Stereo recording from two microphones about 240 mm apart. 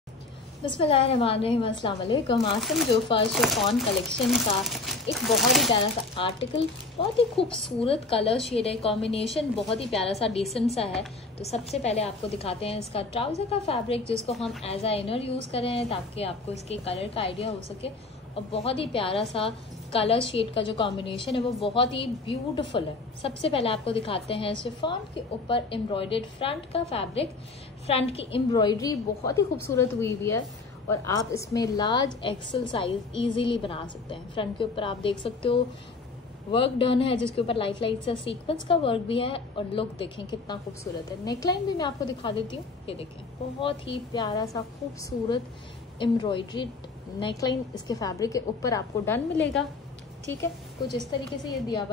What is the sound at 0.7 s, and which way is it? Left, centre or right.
A woman's voice, left.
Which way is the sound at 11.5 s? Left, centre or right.
Left.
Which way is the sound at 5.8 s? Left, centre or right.
Left.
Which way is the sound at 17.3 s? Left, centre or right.
Left.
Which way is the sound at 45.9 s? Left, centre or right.
Centre.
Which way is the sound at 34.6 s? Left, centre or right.
Left.